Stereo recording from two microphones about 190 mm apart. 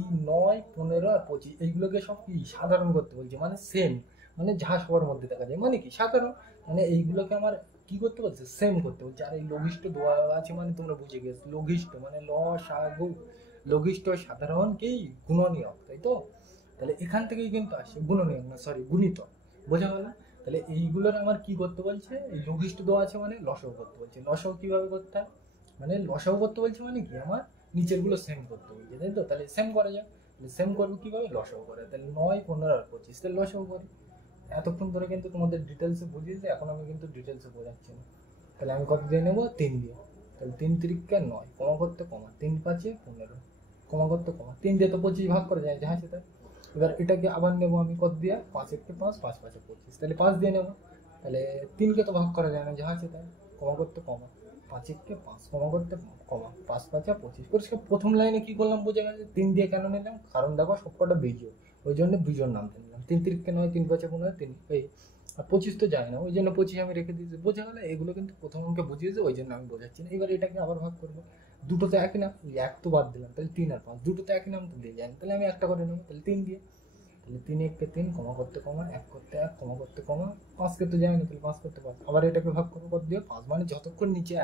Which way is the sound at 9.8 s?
60° right (ahead or behind).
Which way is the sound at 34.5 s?
45° right (ahead or behind).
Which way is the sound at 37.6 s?
45° right (ahead or behind).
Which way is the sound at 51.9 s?
50° right (ahead or behind).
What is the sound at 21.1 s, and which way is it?
Speech, 55° right (ahead or behind).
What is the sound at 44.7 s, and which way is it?
Speech, 45° right (ahead or behind).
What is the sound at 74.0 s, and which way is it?
A man's voice, 55° right (ahead or behind).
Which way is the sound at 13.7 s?
60° right (ahead or behind).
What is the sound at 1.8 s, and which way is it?
A man's voice, 55° right (ahead or behind).